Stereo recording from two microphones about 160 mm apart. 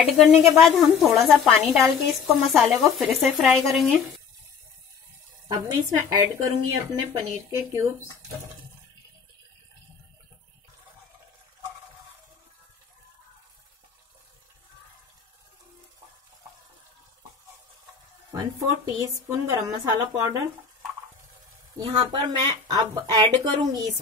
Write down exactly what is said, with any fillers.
Add करने के बाद हम थोड़ा सा पानी डाल के इसको मसाले को फिर से फ्राई करेंगे। अब मैं इसमें ऐड करूंगी अपने पनीर के cubes. One fourth tea spoon गरम मसाला पाउडर। यहाँ पर मैं अब ऐड करूंगी इसमें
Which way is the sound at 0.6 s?
Centre (ahead or behind).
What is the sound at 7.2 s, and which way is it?
Speech, 15° right (ahead or behind).